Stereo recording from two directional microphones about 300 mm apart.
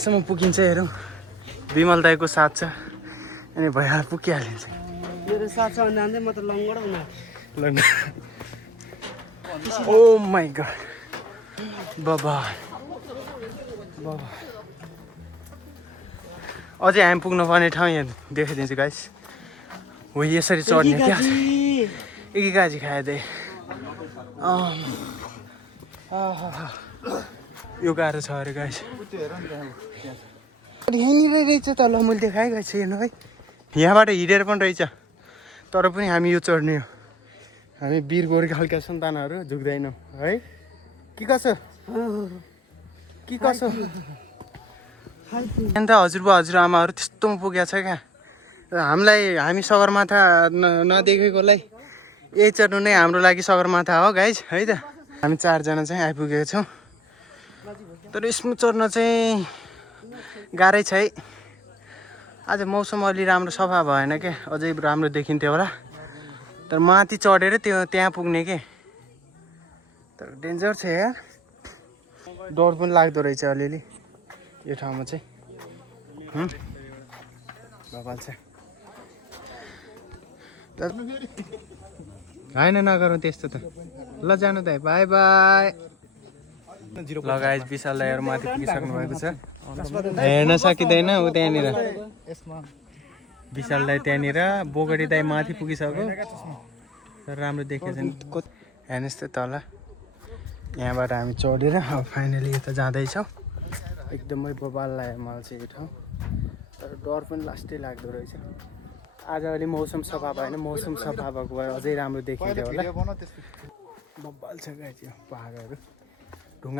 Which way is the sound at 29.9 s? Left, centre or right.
Centre.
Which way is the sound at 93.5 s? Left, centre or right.
Centre.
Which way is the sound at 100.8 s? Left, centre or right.
Centre.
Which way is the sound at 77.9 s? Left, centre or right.
Centre.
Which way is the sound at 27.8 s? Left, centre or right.
Centre.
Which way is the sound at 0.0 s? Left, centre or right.
Centre.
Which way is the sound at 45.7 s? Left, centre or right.
Centre.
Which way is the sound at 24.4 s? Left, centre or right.
Centre.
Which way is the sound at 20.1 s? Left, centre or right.
Centre.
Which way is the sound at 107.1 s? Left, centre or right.
Centre.